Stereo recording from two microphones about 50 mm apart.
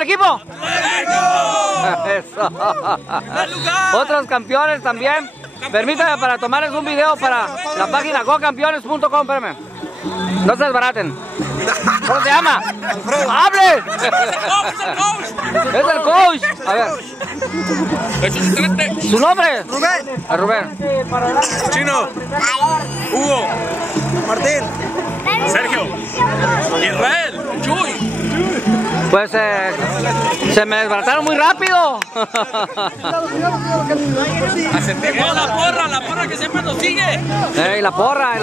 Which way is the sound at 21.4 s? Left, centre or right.
Centre.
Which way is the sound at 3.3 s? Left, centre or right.
Centre.